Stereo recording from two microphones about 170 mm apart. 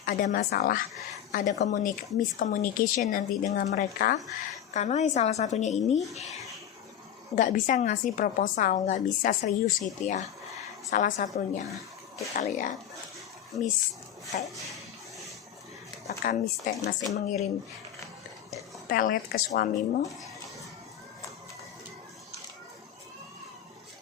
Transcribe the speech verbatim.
ada masalah, ada komunik- miscommunication nanti dengan mereka, karena salah satunya ini nggak bisa ngasih proposal, nggak bisa serius gitu ya. Salah satunya kita lihat mistake, apakah mistake masih mengirim pelet ke suamimu?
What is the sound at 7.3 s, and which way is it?
A woman's voice, 50° left (ahead or behind).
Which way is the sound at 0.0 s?
50° left (ahead or behind).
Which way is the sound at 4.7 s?
45° left (ahead or behind).